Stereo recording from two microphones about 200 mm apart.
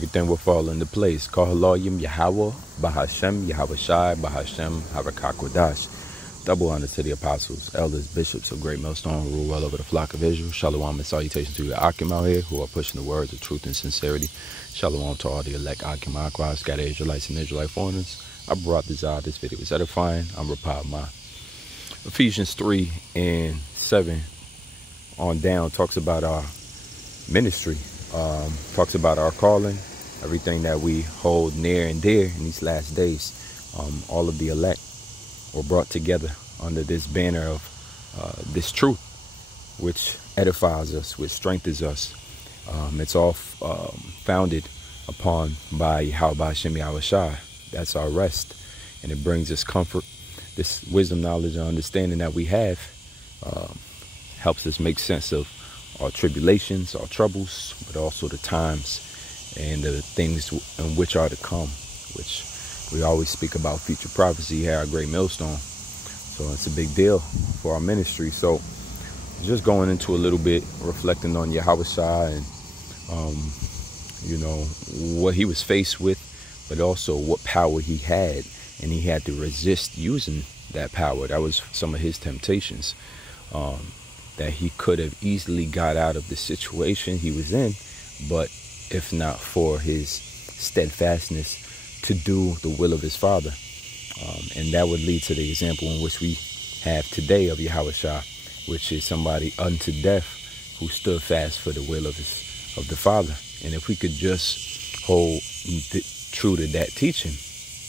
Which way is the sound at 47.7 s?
15° left (ahead or behind).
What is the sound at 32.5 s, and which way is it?
Speech, 15° left (ahead or behind).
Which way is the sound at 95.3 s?
20° left (ahead or behind).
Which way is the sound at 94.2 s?
5° left (ahead or behind).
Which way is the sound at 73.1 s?
Centre (ahead or behind).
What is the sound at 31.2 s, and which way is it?
Speech, centre (ahead or behind).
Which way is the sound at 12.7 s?
5° left (ahead or behind).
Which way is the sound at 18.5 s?
15° right (ahead or behind).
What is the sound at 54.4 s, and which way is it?
Speech, 10° left (ahead or behind).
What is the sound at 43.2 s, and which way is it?
Speech, 15° left (ahead or behind).